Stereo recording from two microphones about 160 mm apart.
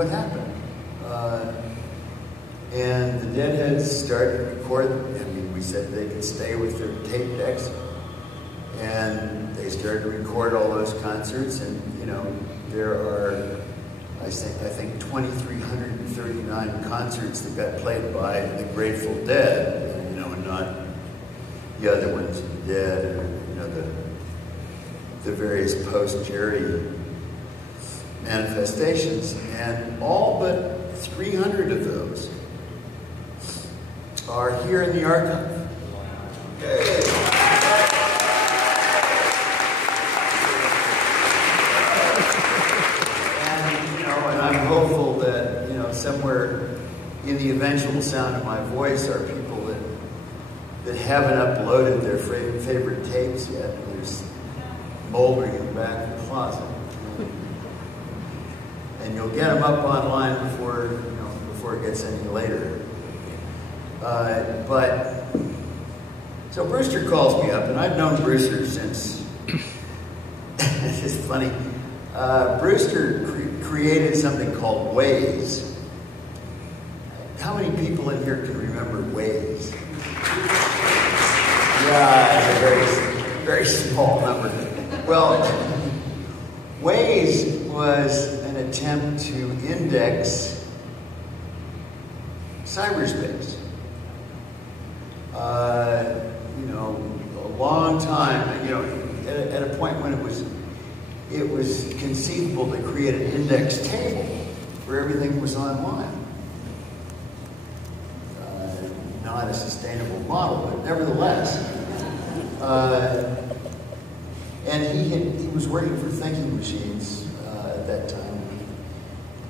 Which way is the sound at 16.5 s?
15° right (ahead or behind).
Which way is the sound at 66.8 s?
15° right (ahead or behind).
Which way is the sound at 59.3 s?
15° right (ahead or behind).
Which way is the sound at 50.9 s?
15° right (ahead or behind).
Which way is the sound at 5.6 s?
15° right (ahead or behind).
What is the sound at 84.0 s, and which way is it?
A man's voice, 15° right (ahead or behind).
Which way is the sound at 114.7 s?
15° right (ahead or behind).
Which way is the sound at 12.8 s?
15° right (ahead or behind).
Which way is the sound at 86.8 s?
20° right (ahead or behind).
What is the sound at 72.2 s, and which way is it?
A man's voice, 15° right (ahead or behind).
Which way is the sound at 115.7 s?
15° right (ahead or behind).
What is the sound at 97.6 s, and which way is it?
A man's voice, 15° right (ahead or behind).